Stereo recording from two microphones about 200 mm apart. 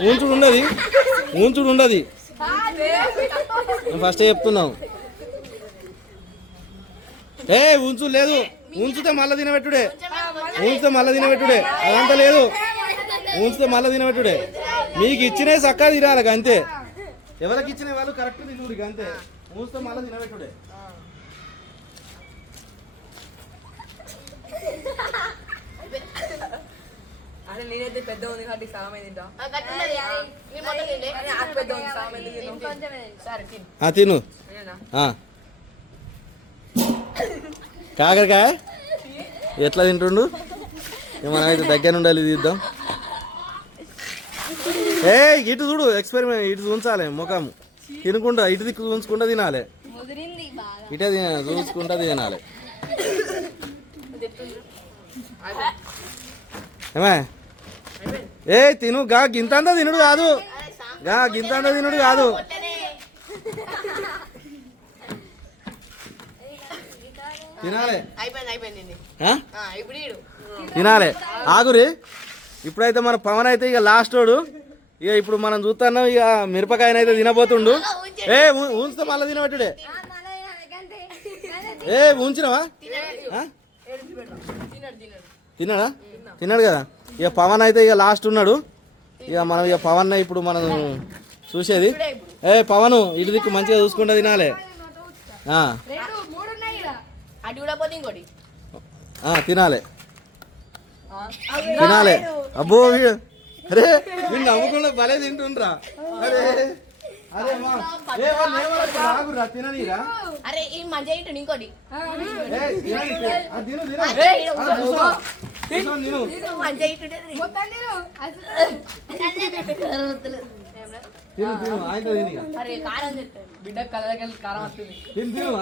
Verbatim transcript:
ఊంచుడు ఉండదు ఊంచుడు ఉండదు ఫస్ట్ చెప్తున్నావు ఏ ఊంచు లేదు ఊంచితే మళ్ళీ తినబెట్టుడే ఊంచితే మళ్ళీ తినబెట్టుడే అదంతా లేదు ఊంచితే మళ్ళీ తినబెట్టుడే మీకు ఇచ్చినవి చక్కగా తినాలి అంతే ఎవరికి ఇచ్చిన వాళ్ళు కరెక్ట్ తినుడికి అంతే ఊంచితే మళ్ళీ తినబెట్టుడే అసలు నేనైతే పెద్ద ఉంది కాబట్టి సామే తింటా తిను కాకరకాయ ఎట్లా తింటుండు మనమైతే దగ్గర ఉండాలి తీద్దాం ఏ ఇటు చూడు ఎక్స్పెరిమెంట్ ఇటు చూంచాలి ముఖం తినకుండా ఇటు దిక్కు చూంచుకుంటా తినాలి ఇటే తినాలి చూసుకుంటా తినాలి ఏమే ఏ తిను గా గింతంతా తినుడు కాదు గా గింతంతా తినుడు కాదు తినాలి తినాలి ఆగురి ఇప్పుడైతే మన పవన్ అయితే ఇక లాస్ట్ వాడు ఇక ఇప్పుడు మనం చూస్తున్నాం ఇక మిరపకాయనైతే తినబోతుండు ఏ ఉంచితే మళ్ళీ తినబెట్టుడే ఏ ఉంచినవా తిన్నాడా తిన్నాడు కదా ఇక పవన్ అయితే ఇక లాస్ట్ ఉన్నాడు ఇక మనం ఇక పవన్ ఇప్పుడు మనం చూసేది ఏ పవన్ ఇటు దిక్కు మంచిగా చూసుకుంటా తినాలి తినాలి తినాలి అబ్బో అరే వీళ్ళు నవ్వుకుండా భలే తింటుండ్రా అరే అరే రాగురా తిననీరా ఇంకోటి బిడ్డ కలర్ కారం వస్తుంది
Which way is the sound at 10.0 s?
5° right (ahead or behind).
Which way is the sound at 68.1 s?
Centre (ahead or behind).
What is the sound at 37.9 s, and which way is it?
Speech, 25° left (ahead or behind).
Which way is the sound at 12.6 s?
45° right (ahead or behind).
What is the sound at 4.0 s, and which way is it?
Speech, 30° left (ahead or behind).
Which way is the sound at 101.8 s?
20° left (ahead or behind).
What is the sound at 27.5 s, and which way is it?
A woman's voice, 10° right (ahead or behind).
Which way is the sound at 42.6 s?
40° left (ahead or behind).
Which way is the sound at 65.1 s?
15° left (ahead or behind).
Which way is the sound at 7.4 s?
30° left (ahead or behind).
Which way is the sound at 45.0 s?
15° left (ahead or behind).